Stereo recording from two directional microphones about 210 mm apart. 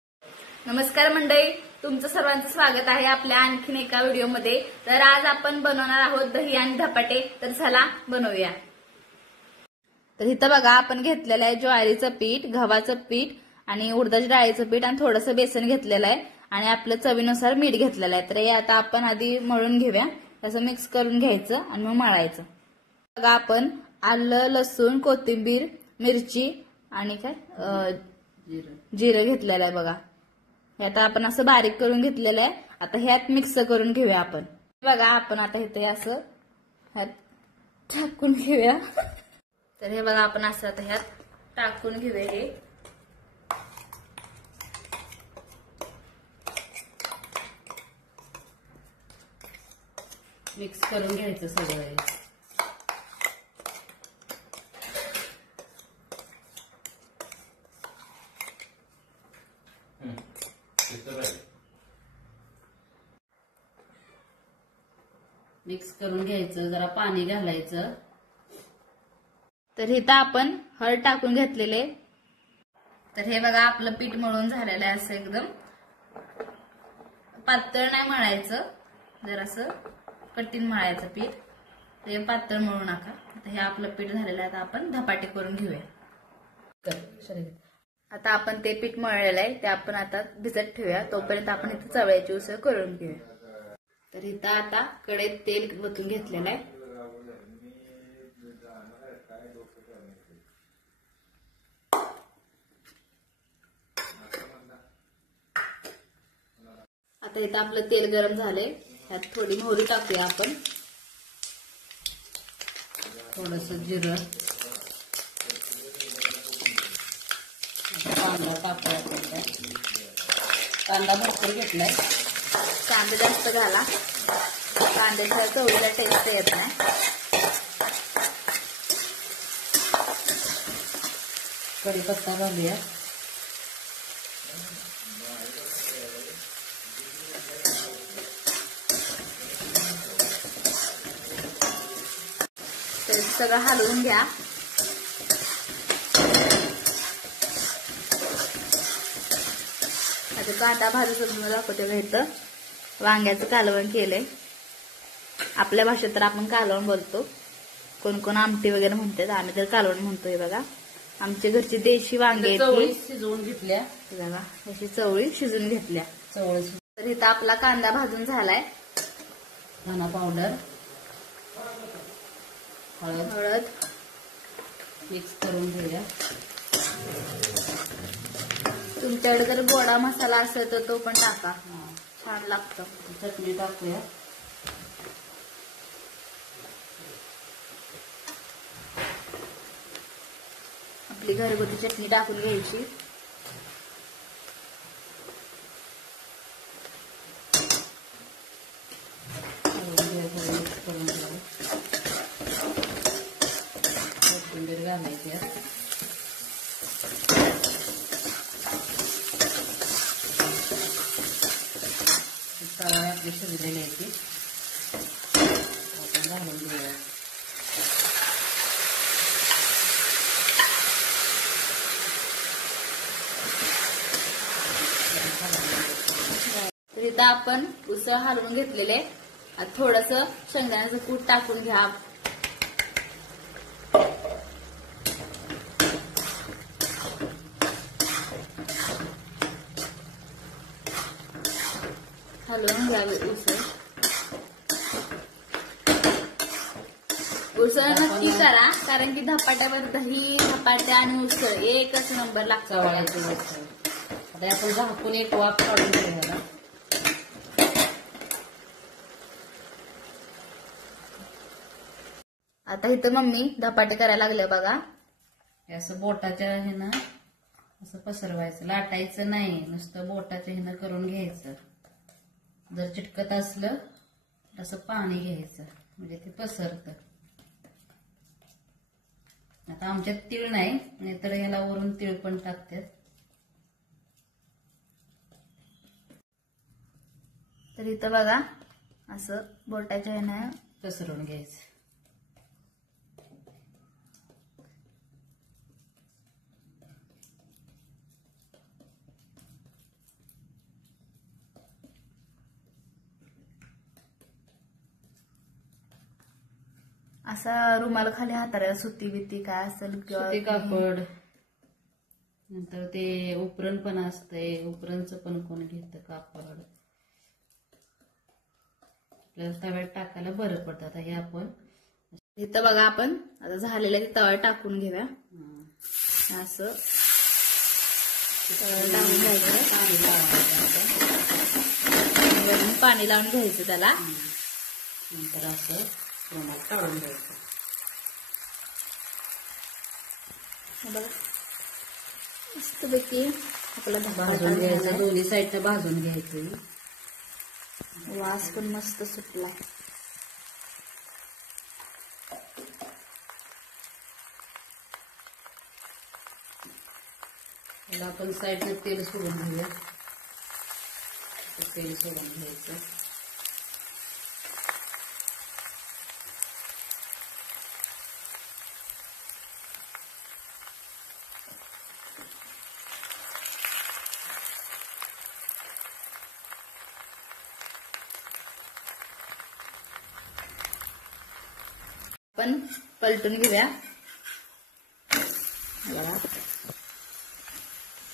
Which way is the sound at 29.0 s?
15° left (ahead or behind).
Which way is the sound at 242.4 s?
20° left (ahead or behind).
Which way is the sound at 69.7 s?
10° left (ahead or behind).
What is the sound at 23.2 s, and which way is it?
A woman's voice, 15° left (ahead or behind).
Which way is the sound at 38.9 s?
20° left (ahead or behind).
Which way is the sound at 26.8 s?
15° left (ahead or behind).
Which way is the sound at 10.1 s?
15° left (ahead or behind).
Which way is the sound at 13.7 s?
10° left (ahead or behind).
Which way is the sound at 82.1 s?
65° right (ahead or behind).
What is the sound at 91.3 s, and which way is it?
A woman's voice, 15° right (ahead or behind).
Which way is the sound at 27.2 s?
10° left (ahead or behind).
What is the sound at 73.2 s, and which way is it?
A woman's voice, 60° right (ahead or behind).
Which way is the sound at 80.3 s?
60° right (ahead or behind).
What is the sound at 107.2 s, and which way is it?
A woman's voice, 25° left (ahead or behind).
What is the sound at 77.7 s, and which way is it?
A woman's voice, 60° right (ahead or behind).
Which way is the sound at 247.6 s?
20° left (ahead or behind).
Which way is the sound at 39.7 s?
65° right (ahead or behind).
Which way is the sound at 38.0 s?
20° left (ahead or behind).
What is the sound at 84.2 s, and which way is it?
A woman's voice, 65° right (ahead or behind).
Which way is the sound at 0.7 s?
10° right (ahead or behind).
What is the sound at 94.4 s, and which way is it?
A woman's voice, 35° left (ahead or behind).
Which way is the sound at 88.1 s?
10° right (ahead or behind).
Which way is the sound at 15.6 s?
15° left (ahead or behind).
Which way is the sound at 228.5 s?
20° left (ahead or behind).